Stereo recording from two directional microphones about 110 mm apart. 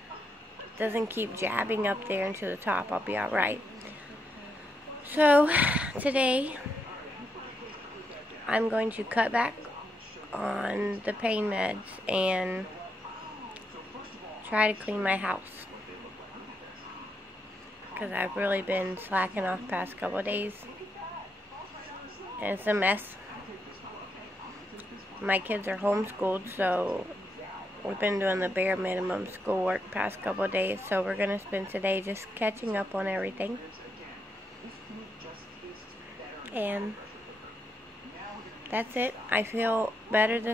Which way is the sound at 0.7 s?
20° right (ahead or behind).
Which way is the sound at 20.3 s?
15° right (ahead or behind).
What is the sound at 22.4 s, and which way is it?
A woman's voice, 20° right (ahead or behind).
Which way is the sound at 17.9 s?
15° right (ahead or behind).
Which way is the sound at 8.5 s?
10° right (ahead or behind).